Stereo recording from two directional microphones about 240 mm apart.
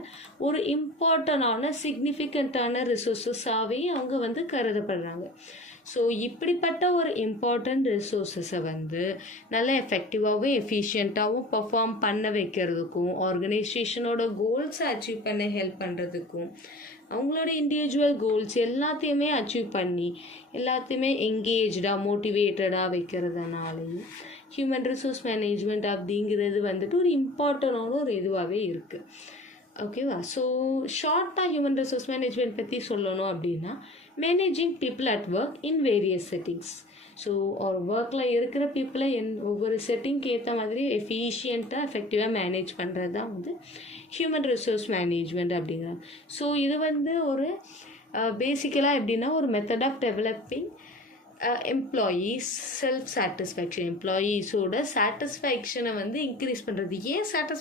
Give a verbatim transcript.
ஒரு இம்பார்ட்டண்டான சிக்னிஃபிகண்ட்டான ரிசோர்ஸஸாகவே அவங்க வந்து கருதப்படுறாங்க. ஸோ இப்படிப்பட்ட ஒரு இம்பார்ட்டண்ட் ரிசோர்ஸஸை வந்து நல்லா எஃபெக்டிவாகவும் எஃபிஷியண்ட்டாகவும் பர்ஃபார்ம் பண்ண வைக்கிறதுக்கும் ஆர்கனைசேஷனோட கோல்ஸை அச்சீவ் பண்ண ஹெல்ப் பண்ணுறதுக்கும் அவங்களோட இண்டிவிஜுவல் கோல்ஸ் எல்லாத்தையுமே அச்சீவ் பண்ணி எல்லாத்தையுமே எங்கேஜாக மோட்டிவேட்டடாக வைக்கிறதுனாலையும் ஹியூமன் ரிசோர்ஸ் மேனேஜ்மெண்ட் அப்படிங்கிறது வந்துட்டு ஒரு இம்பார்ட்டண்டான ஒரு இதுவாகவே இருக்குது. ஓகேவா? ஸோ ஷார்ட்டாக ஹியூமன் ரிசோர்ஸ் மேனேஜ்மெண்ட் பற்றி சொல்லணும் அப்படின்னா managing people at work in various settings. So ஒரு ஒர்க்கில் இருக்கிற பீப்புளை என் ஒவ்வொரு செட்டிங்க்கு ஏற்ற மாதிரி எஃபிஷியண்ட்டாக எஃபெக்டிவாக மேனேஜ் பண்ணுறது தான் வந்து ஹியூமன் ரிசோர்ஸ் மேனேஜ்மெண்ட் அப்படிங்கிறாங்க. ஸோ இது வந்து ஒரு பேசிக்கலாக எப்படின்னா ஒரு method of developing employees self satisfaction, எம்ப்ளாயீஸோட சாட்டிஸ்ஃபேக்ஷனை வந்து இன்க்ரீஸ் பண்ணுறது. ஏன் சாட்டிஸ்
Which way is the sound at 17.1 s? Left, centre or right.
Left.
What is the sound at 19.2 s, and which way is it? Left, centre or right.
A woman's voice, left.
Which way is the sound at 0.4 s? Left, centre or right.
Left.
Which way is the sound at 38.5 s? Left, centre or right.
Left.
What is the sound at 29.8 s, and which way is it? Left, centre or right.
A woman's voice, left.